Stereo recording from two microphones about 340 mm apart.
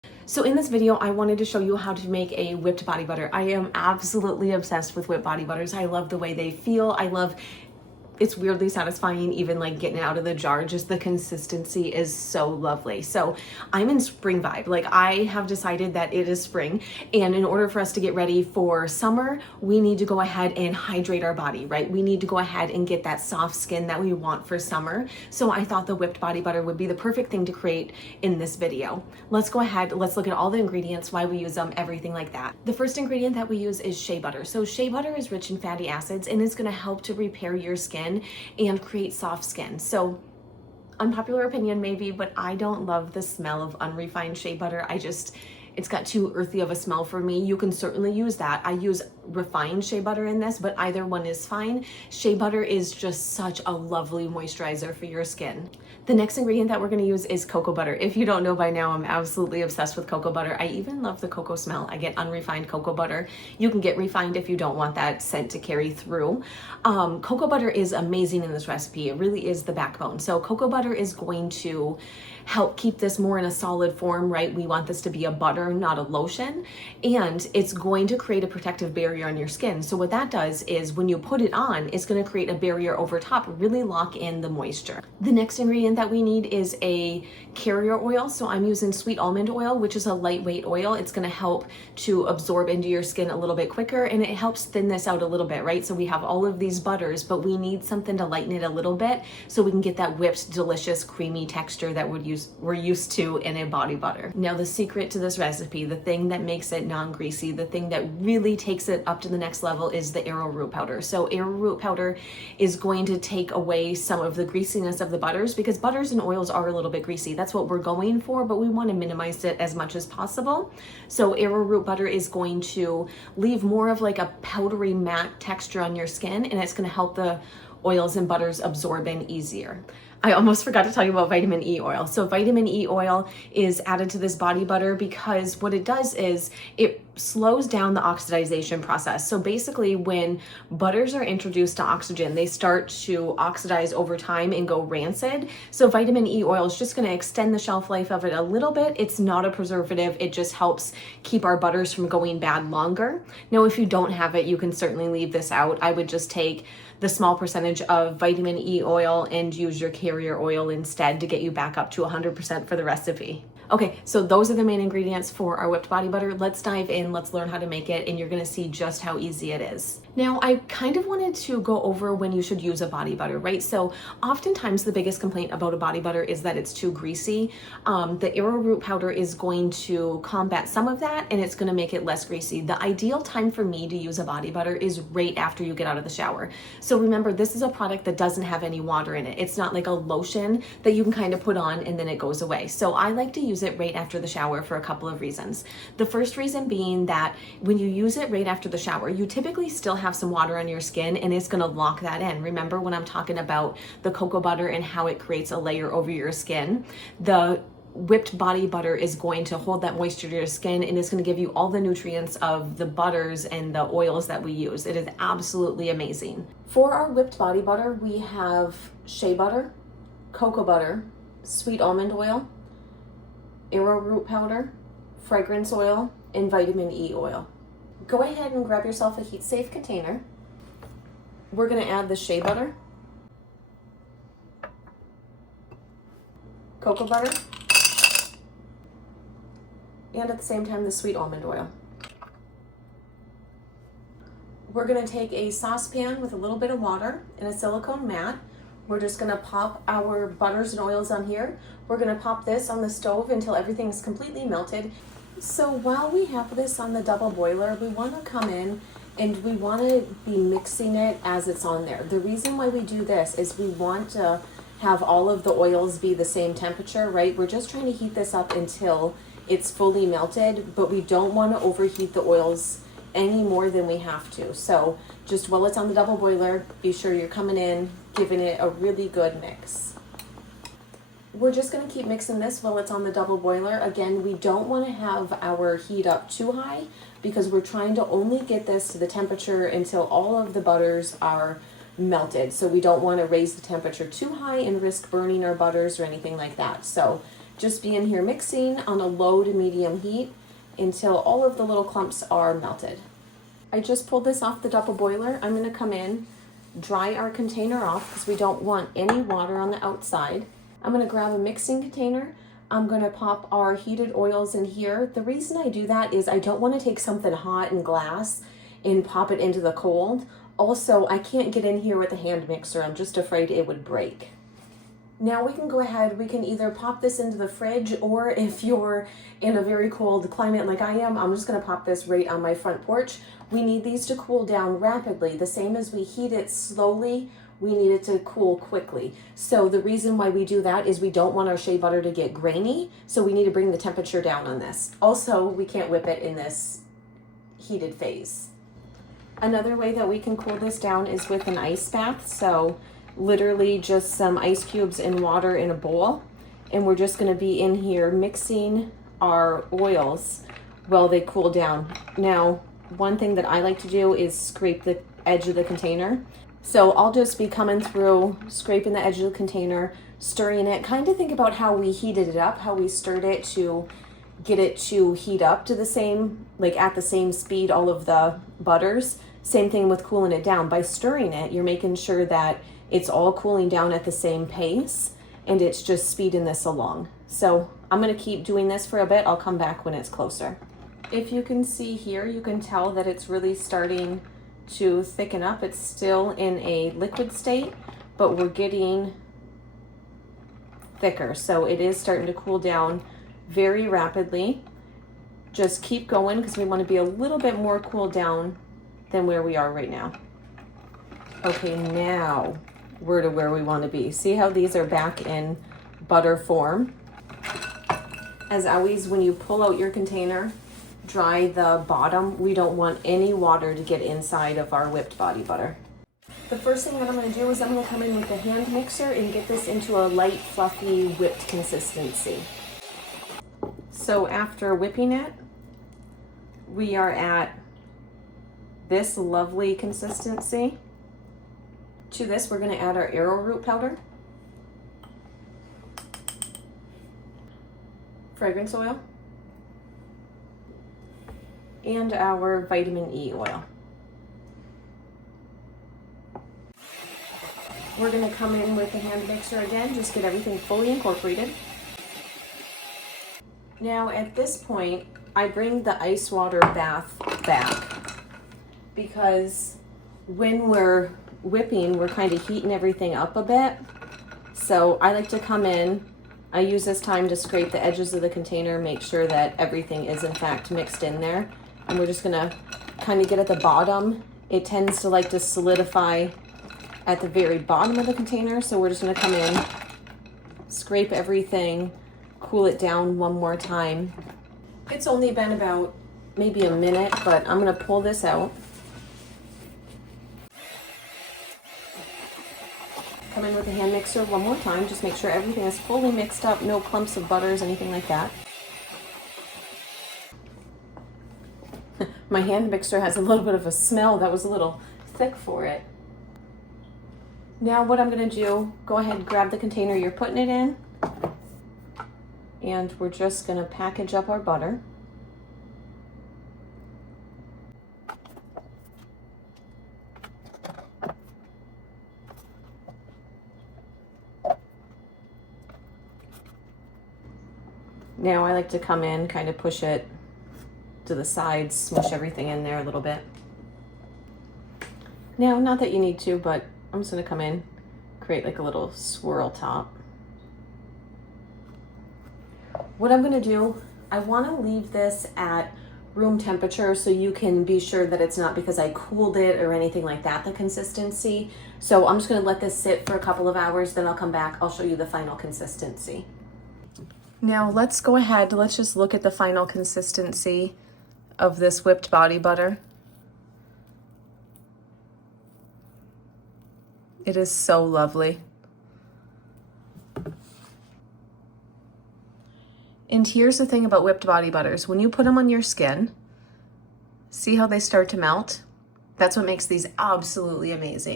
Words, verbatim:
So in this video, I wanted to show you how to make a whipped body butter. I am absolutely obsessed with whipped body butters. I love the way they feel. I love, it's weirdly satisfying even like getting it out of the jar. Just the consistency is so lovely. So I'm in spring vibe. Like I have decided that it is spring, and in order for us to get ready for summer, we need to go ahead and hydrate our body, right? We need to go ahead and get that soft skin that we want for summer. So I thought the whipped body butter would be the perfect thing to create in this video. Let's go ahead, let's look at all the ingredients, why we use them, everything like that. The first ingredient that we use is shea butter. So shea butter is rich in fatty acids and it's gonna help to repair your skin and create soft skin. So unpopular opinion maybe, but I don't love the smell of unrefined shea butter. I just, it's got too earthy of a smell for me. You can certainly use that. I use refined shea butter in this, but either one is fine. Shea butter is just such a lovely moisturizer for your skin. The next ingredient that we're going to use is cocoa butter. If you don't know by now, I'm absolutely obsessed with cocoa butter. I even love the cocoa smell. I get unrefined cocoa butter. You can get refined if you don't want that scent to carry through. Um, cocoa butter is amazing in this recipe. It really is the backbone. So cocoa butter is going to help keep this more in a solid form, right? We want this to be a butter, not a lotion, and it's going to create a protective barrier on your skin. So what that does is when you put it on, it's going to create a barrier over top, really lock in the moisture. The next ingredient that we need is a carrier oil. So I'm using sweet almond oil, which is a lightweight oil. It's going to help to absorb into your skin a little bit quicker, and it helps thin this out a little bit, right? So we have all of these butters, but we need something to lighten it a little bit so we can get that whipped, delicious, creamy texture that would use we're used to in a body butter. Now the secret to this recipe, the thing that makes it non-greasy, the thing that really takes it up to the next level is the arrowroot powder. So arrowroot powder is going to take away some of the greasiness of the butters, because butters and oils are a little bit greasy. That's what we're going for, but we want to minimize it as much as possible. So arrowroot butter is going to leave more of like a powdery matte texture on your skin, and it's going to help the oils and butters absorb in easier. I almost forgot to tell you about vitamin E oil. So vitamin E oil is added to this body butter because what it does is it slows down the oxidization process. So basically when butters are introduced to oxygen, they start to oxidize over time and go rancid. So vitamin E oil is just going to extend the shelf life of it a little bit. It's not a preservative. It just helps keep our butters from going bad longer. Now, if you don't have it, you can certainly leave this out. I would just take the small percentage of vitamin E oil and use your carrier oil instead to get you back up to one hundred percent for the recipe. Okay, so those are the main ingredients for our whipped body butter. Let's dive in, let's learn how to make it, and you're gonna see just how easy it is. Now, I kind of wanted to go over when you should use a body butter, right? So oftentimes the biggest complaint about a body butter is that it's too greasy. Um, the arrowroot powder is going to combat some of that, and it's gonna make it less greasy. The ideal time for me to use a body butter is right after you get out of the shower. So remember, this is a product that doesn't have any water in it. It's not like a lotion that you can kind of put on and then it goes away. So I like to use it right after the shower for a couple of reasons. The first reason being that when you use it right after the shower, you typically still have some water on your skin and it's gonna lock that in. Remember when I'm talking about the cocoa butter and how it creates a layer over your skin? The whipped body butter is going to hold that moisture to your skin and it's going to give you all the nutrients of the butters and the oils that we use. It is absolutely amazing. For our whipped body butter, we have shea butter, cocoa butter, sweet almond oil, arrowroot powder, fragrance oil, and vitamin E oil. Go ahead and grab yourself a heat safe container. We're going to add the shea butter, cocoa butter, and at the same time the sweet almond oil. We're going to take a saucepan with a little bit of water and a silicone mat. We're just going to pop our butters and oils on here. We're going to pop this on the stove until everything's completely melted. So while we have this on the double boiler, we want to come in and we want to be mixing it as it's on there. The reason why we do this is we want to have all of the oils be the same temperature, right? We're just trying to heat this up until it's fully melted, but we don't want to overheat the oils any more than we have to. So just while it's on the double boiler, be sure you're coming in, giving it a really good mix. We're just going to keep mixing this while it's on the double boiler. Again, we don't want to have our heat up too high because we're trying to only get this to the temperature until all of the butters are melted. So we don't want to raise the temperature too high and risk burning our butters or anything like that. So just be in here mixing on a low to medium heat until all of the little clumps are melted. I just pulled this off the double boiler. I'm gonna come in, dry our container off because we don't want any water on the outside. I'm gonna grab a mixing container. I'm gonna pop our heated oils in here. The reason I do that is I don't wanna take something hot in glass and pop it into the cold. Also, I can't get in here with a hand mixer. I'm just afraid it would break. Now we can go ahead, we can either pop this into the fridge, or if you're in a very cold climate like I am, I'm just gonna pop this right on my front porch. We need these to cool down rapidly. The same as we heat it slowly, we need it to cool quickly. So the reason why we do that is we don't want our shea butter to get grainy, so we need to bring the temperature down on this. Also, we can't whip it in this heated phase. Another way that we can cool this down is with an ice bath. So literally just some ice cubes and water in a bowl, and we're just going to be in here mixing our oils while they cool down. Now, one thing that I like to do is scrape the edge of the container. So I'll just be coming through, scraping the edge of the container, stirring it. Kind of think about how we heated it up, how we stirred it to get it to heat up to the same, like at the same speed, all of the butters. Same thing with cooling it down. By stirring it, you're making sure that it's all cooling down at the same pace, and it's just speeding this along. So I'm gonna keep doing this for a bit. I'll come back when it's closer. If you can see here, you can tell that it's really starting to thicken up. It's still in a liquid state, but we're getting thicker. So it is starting to cool down very rapidly. Just keep going because we want to be a little bit more cooled down than where we are right now. Okay, now we're to where we want to be. See how these are back in butter form? As always, when you pull out your container, dry the bottom. We don't want any water to get inside of our whipped body butter. The first thing that I'm going to do is I'm going to come in with a hand mixer and get this into a light, fluffy, whipped consistency. So after whipping it, we are at this lovely consistency. To this, we're going to add our arrowroot powder, fragrance oil, and our vitamin E oil. We're going to come in with the hand mixer again, just get everything fully incorporated. Now at this point, I bring the ice water bath back because when we're whipping, we're kind of heating everything up a bit. So I like to come in, I use this time to scrape the edges of the container, make sure that everything is in fact mixed in there. And we're just gonna kind of get at the bottom. It tends to like to solidify at the very bottom of the container. So we're just gonna come in, scrape everything, cool it down one more time. It's only been about maybe a minute, but I'm gonna pull this out. Come in with the hand mixer one more time, just make sure everything is fully mixed up, no clumps of butters, anything like that. My hand mixer has a little bit of a smell. That was a little thick for it. Now what I'm gonna do, go ahead and grab the container you're putting it in, and we're just gonna package up our butter. Now I like to come in, kind of push it to the sides, smush everything in there a little bit. Now, not that you need to, but I'm just gonna come in, create like a little swirl top. What I'm gonna do, I wanna leave this at room temperature so you can be sure that it's not because I cooled it or anything like that, the consistency. So I'm just gonna let this sit for a couple of hours, then I'll come back, I'll show you the final consistency. Now let's go ahead, let's just look at the final consistency of this whipped body butter. It is so lovely. And here's the thing about whipped body butters. When you put them on your skin, see how they start to melt? That's what makes these absolutely amazing.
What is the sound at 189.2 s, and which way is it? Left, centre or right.
A woman's voice, centre.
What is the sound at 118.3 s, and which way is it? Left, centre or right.
A woman's voice, centre.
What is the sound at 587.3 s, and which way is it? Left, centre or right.
Speech, centre.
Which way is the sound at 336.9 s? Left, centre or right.
Centre.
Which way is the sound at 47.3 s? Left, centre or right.
Centre.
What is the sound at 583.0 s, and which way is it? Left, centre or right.
Speech, centre.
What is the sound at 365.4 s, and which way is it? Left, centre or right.
A woman's voice, centre.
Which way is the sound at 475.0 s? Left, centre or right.
Centre.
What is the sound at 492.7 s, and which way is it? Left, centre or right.
Speech, centre.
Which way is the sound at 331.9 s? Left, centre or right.
Centre.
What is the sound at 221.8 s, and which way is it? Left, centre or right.
A woman's voice, centre.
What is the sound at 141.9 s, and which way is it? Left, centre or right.
Speech, centre.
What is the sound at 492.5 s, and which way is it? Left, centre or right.
Speech, centre.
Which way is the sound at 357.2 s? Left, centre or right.
Centre.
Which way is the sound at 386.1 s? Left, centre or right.
Centre.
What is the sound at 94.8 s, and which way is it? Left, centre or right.
A woman's voice, centre.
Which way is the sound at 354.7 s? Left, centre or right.
Centre.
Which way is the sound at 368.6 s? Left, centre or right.
Centre.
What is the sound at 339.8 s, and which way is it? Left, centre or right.
A woman's voice, centre.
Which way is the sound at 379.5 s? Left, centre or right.
Centre.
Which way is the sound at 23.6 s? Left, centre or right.
Centre.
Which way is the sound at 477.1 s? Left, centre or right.
Centre.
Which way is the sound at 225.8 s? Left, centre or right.
Centre.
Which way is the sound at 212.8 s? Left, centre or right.
Centre.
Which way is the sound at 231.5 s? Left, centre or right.
Centre.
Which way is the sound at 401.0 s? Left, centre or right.
Centre.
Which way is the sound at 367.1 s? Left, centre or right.
Centre.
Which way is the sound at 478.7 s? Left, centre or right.
Centre.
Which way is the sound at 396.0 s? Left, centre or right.
Centre.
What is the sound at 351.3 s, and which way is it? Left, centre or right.
A woman's voice, centre.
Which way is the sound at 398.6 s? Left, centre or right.
Centre.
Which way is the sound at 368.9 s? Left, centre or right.
Centre.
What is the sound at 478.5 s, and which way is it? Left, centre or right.
Speech, centre.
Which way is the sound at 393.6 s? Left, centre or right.
Centre.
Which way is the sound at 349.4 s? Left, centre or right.
Centre.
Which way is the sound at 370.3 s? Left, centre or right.
Centre.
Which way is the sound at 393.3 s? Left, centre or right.
Centre.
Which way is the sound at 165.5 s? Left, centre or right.
Centre.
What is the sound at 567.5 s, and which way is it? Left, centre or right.
Speech, centre.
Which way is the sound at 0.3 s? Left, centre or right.
Centre.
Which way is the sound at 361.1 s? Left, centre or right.
Centre.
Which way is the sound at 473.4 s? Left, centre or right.
Centre.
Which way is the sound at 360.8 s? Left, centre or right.
Centre.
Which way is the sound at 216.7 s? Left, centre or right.
Centre.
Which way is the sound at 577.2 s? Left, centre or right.
Centre.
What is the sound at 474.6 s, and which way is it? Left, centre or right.
Speech, centre.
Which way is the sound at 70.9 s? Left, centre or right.
Centre.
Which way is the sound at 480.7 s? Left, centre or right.
Centre.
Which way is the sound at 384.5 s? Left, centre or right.
Centre.